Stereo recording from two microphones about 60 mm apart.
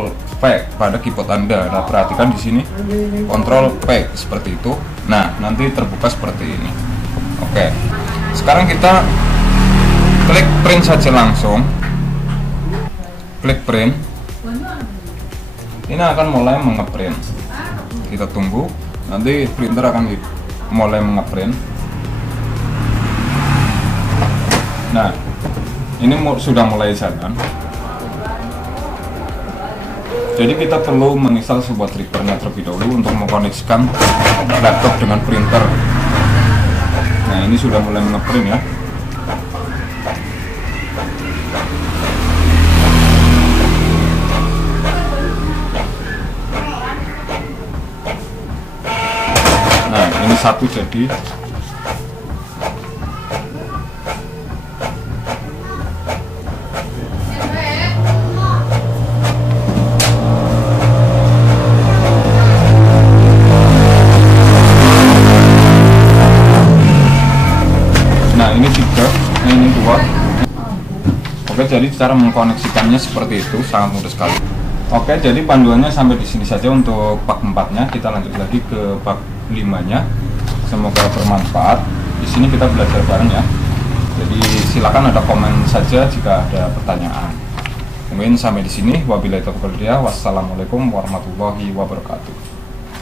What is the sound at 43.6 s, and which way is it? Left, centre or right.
Music, centre.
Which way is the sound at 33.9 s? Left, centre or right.
Right.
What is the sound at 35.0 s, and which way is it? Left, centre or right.
Speech, centre.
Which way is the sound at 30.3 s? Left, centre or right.
Centre.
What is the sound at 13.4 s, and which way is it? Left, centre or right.
Speech, centre.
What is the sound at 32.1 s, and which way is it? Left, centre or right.
Speech, right.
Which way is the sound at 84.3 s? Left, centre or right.
Centre.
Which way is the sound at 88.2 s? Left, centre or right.
Centre.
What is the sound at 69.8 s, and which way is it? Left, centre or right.
Vehicle, centre.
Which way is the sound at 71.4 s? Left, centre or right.
Centre.